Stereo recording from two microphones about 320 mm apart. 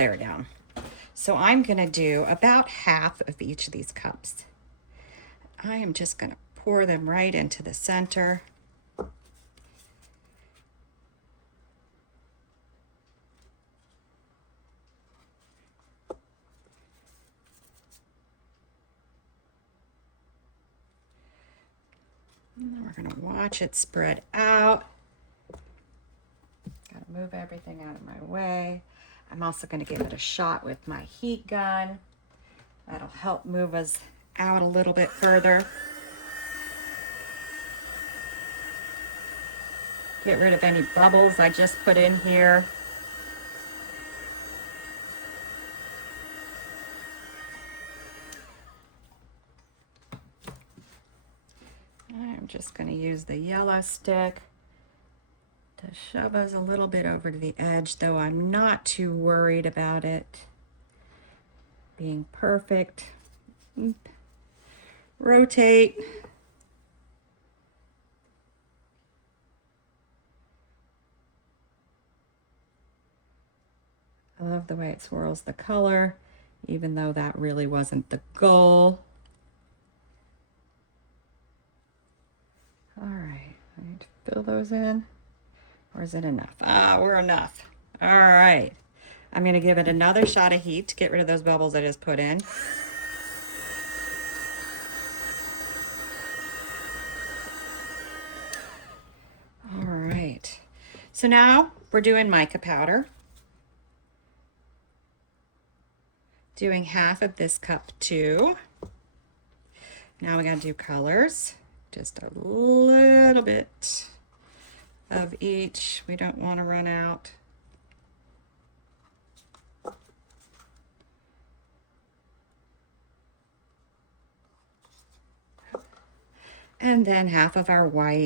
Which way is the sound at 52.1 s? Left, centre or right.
Right.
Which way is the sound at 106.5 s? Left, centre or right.
Right.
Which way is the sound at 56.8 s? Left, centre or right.
Right.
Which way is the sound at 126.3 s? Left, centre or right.
Right.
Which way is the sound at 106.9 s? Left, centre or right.
Right.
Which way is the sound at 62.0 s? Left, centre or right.
Right.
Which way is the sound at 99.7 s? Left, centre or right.
Right.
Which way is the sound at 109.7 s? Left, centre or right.
Right.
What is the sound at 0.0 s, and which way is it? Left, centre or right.
Speech, right.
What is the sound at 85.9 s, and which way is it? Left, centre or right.
Speech, centre.